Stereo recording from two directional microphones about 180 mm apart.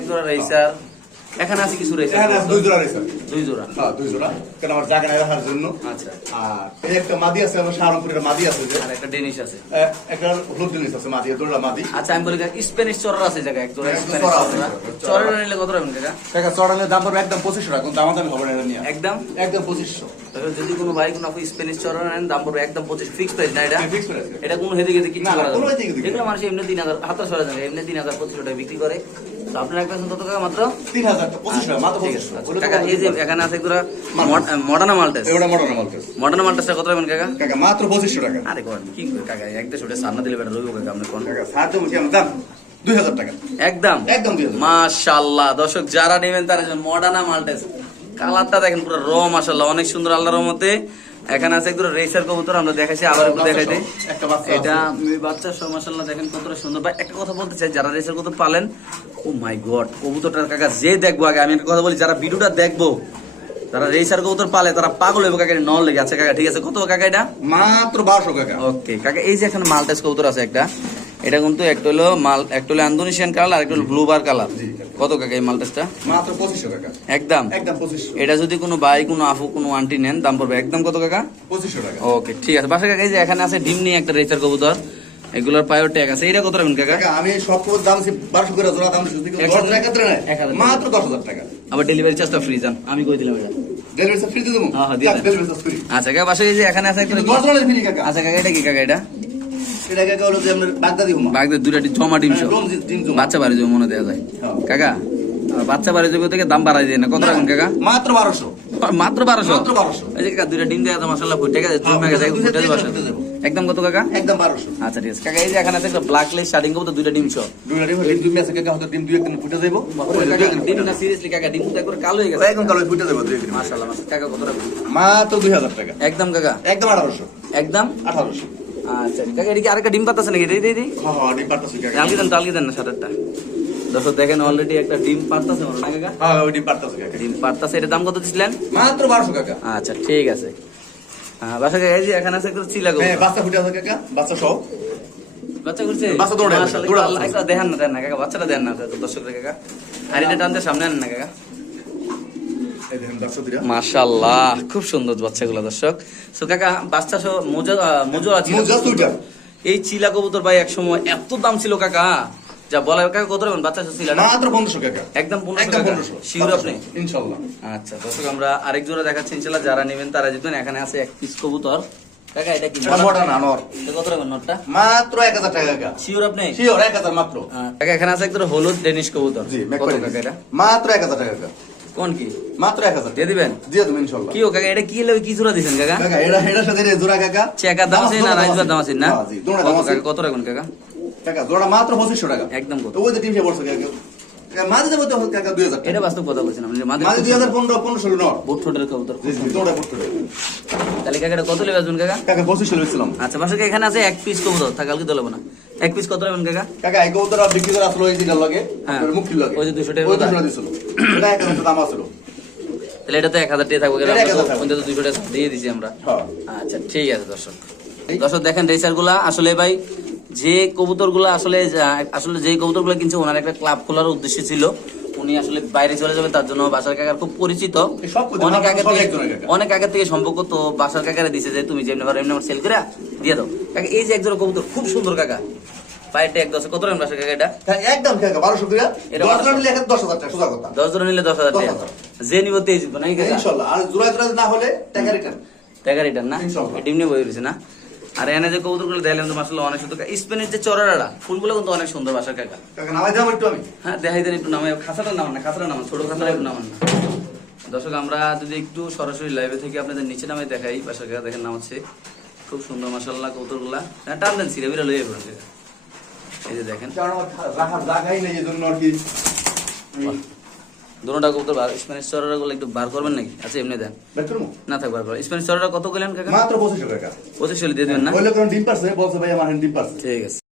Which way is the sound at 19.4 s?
50° right (ahead or behind).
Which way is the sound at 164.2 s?
50° right (ahead or behind).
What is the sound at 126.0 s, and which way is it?
Speech, 25° left (ahead or behind).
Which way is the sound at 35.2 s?
60° right (ahead or behind).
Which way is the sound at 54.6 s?
5° left (ahead or behind).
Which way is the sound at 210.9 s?
Centre (ahead or behind).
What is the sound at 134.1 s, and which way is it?
Speech, 40° left (ahead or behind).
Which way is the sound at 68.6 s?
15° right (ahead or behind).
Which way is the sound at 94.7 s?
40° right (ahead or behind).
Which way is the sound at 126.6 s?
40° right (ahead or behind).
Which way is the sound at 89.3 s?
40° right (ahead or behind).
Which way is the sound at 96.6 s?
15° right (ahead or behind).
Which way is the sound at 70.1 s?
20° right (ahead or behind).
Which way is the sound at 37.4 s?
65° right (ahead or behind).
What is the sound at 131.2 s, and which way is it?
A man's voice, 50° right (ahead or behind).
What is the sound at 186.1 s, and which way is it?
Speech, 35° left (ahead or behind).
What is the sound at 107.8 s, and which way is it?
Speech, 50° right (ahead or behind).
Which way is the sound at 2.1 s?
40° right (ahead or behind).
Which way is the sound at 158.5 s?
55° right (ahead or behind).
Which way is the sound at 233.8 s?
15° left (ahead or behind).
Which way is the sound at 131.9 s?
10° left (ahead or behind).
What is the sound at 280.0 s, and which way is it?
A man's voice, 15° left (ahead or behind).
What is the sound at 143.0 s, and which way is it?
Speech, 55° right (ahead or behind).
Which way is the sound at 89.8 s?
55° right (ahead or behind).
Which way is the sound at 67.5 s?
65° right (ahead or behind).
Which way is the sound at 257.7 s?
5° left (ahead or behind).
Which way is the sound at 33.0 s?
15° right (ahead or behind).